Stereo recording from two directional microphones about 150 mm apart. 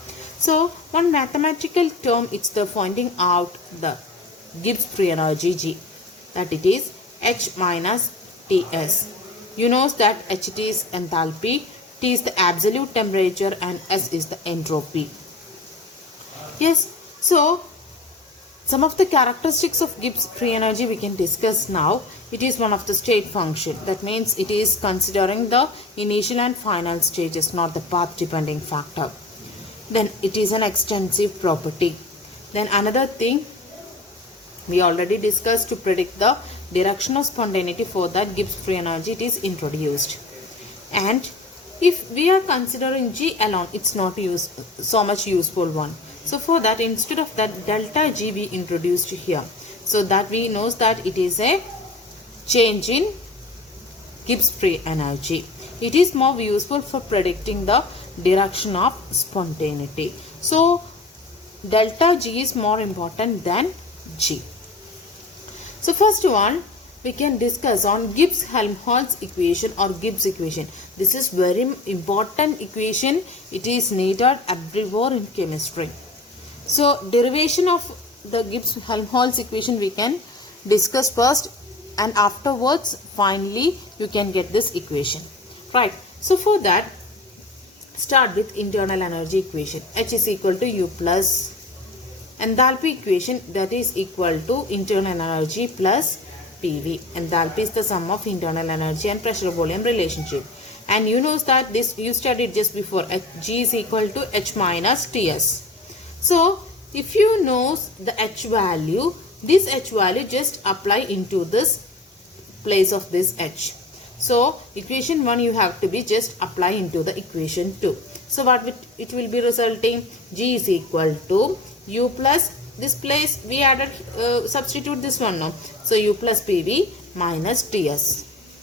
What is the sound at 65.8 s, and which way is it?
A woman's voice, 55° left (ahead or behind).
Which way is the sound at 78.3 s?
35° left (ahead or behind).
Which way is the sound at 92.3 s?
50° left (ahead or behind).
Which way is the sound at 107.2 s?
50° left (ahead or behind).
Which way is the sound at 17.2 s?
55° left (ahead or behind).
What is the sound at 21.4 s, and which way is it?
A woman's voice, 45° left (ahead or behind).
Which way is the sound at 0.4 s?
50° left (ahead or behind).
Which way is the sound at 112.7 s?
45° left (ahead or behind).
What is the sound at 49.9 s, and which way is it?
Speech, 50° left (ahead or behind).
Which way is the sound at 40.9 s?
45° left (ahead or behind).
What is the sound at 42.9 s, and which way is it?
Speech, 45° left (ahead or behind).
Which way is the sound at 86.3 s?
50° left (ahead or behind).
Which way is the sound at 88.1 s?
50° left (ahead or behind).